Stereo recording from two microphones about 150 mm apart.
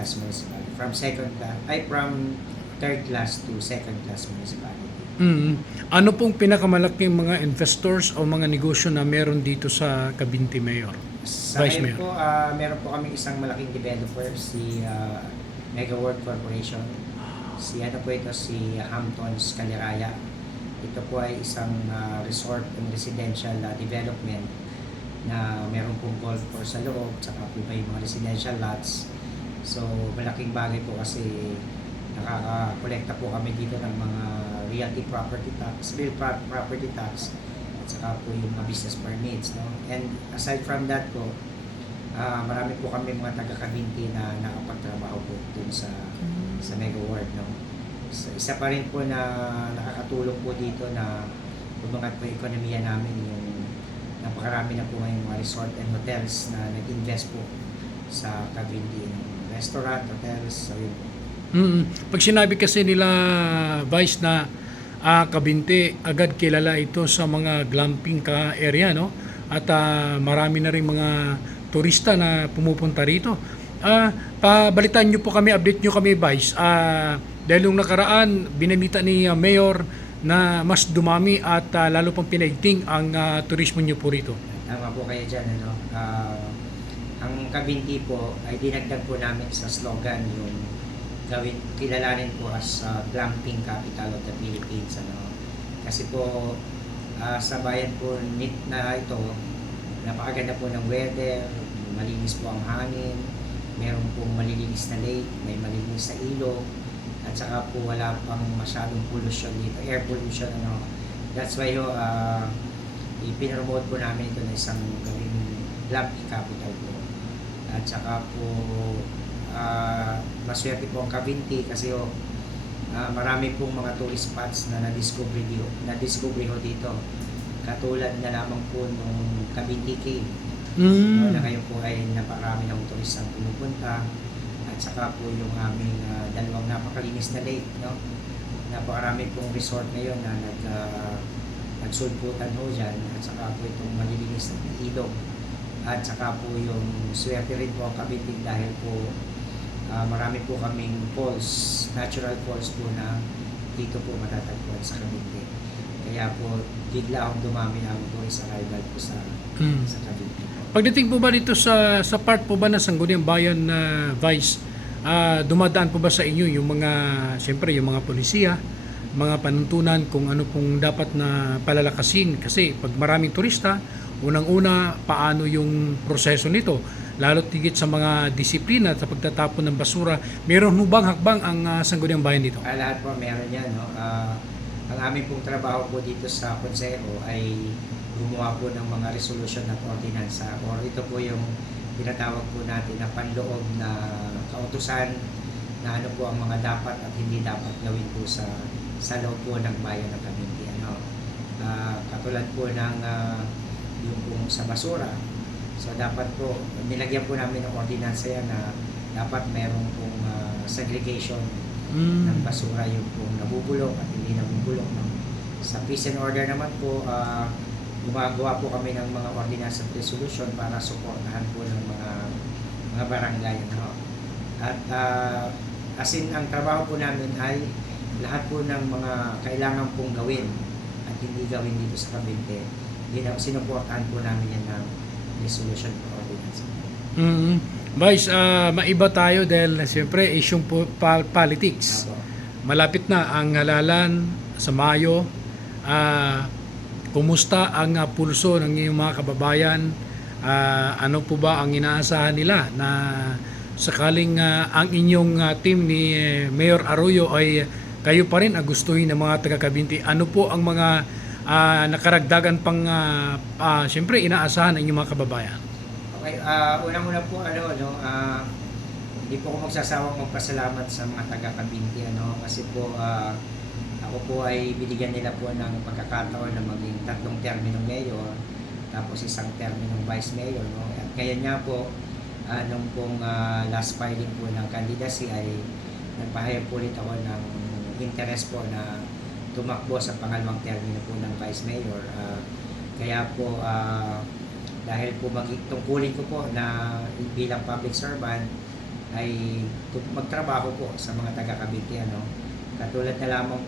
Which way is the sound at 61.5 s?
15° right (ahead or behind).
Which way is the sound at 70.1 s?
15° right (ahead or behind).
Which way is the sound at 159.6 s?
15° right (ahead or behind).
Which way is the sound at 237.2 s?
15° right (ahead or behind).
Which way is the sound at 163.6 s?
15° right (ahead or behind).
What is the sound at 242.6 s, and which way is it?
A man's voice, 10° right (ahead or behind).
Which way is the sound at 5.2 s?
10° right (ahead or behind).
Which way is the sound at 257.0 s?
15° right (ahead or behind).